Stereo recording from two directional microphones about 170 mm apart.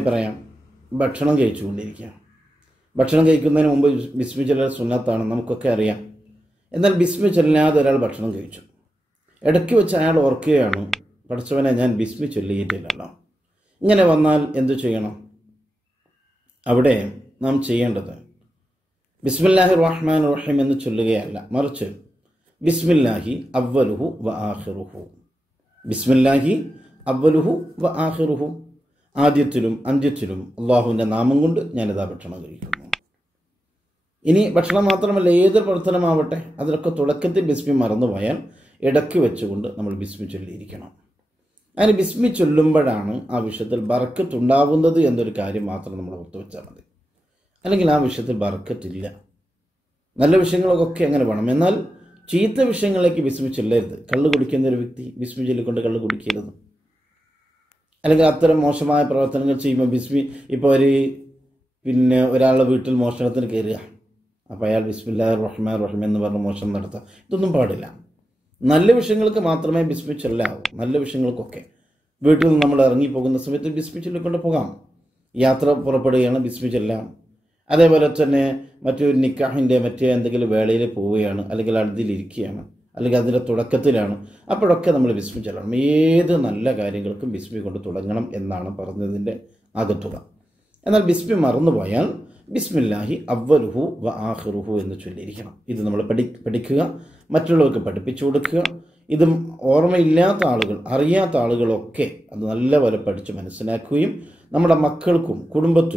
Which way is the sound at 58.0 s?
5° right (ahead or behind).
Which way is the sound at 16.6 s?
5° right (ahead or behind).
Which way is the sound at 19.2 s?
5° right (ahead or behind).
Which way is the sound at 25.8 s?
5° right (ahead or behind).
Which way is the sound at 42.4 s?
5° right (ahead or behind).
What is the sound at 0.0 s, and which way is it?
Speech, 5° right (ahead or behind).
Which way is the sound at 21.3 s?
5° right (ahead or behind).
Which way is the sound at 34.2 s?
5° right (ahead or behind).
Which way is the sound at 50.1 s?
5° right (ahead or behind).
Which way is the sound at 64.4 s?
5° right (ahead or behind).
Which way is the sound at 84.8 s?
5° right (ahead or behind).